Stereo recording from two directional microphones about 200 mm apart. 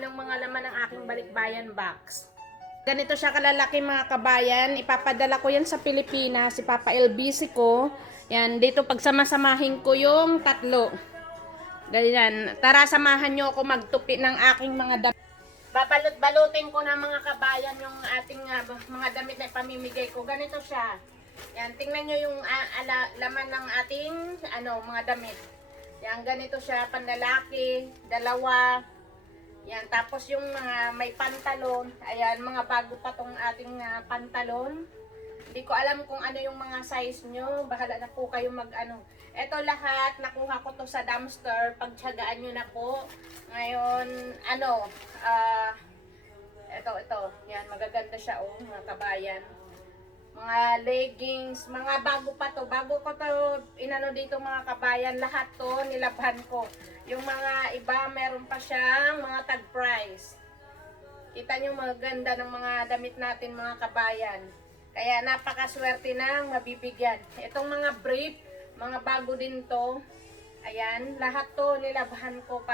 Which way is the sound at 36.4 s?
10° right (ahead or behind).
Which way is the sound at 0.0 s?
5° right (ahead or behind).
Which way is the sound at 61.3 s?
10° right (ahead or behind).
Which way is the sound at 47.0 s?
10° right (ahead or behind).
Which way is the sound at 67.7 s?
5° right (ahead or behind).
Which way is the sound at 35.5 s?
10° right (ahead or behind).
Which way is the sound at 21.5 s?
5° right (ahead or behind).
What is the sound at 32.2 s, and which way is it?
A woman's voice, 10° right (ahead or behind).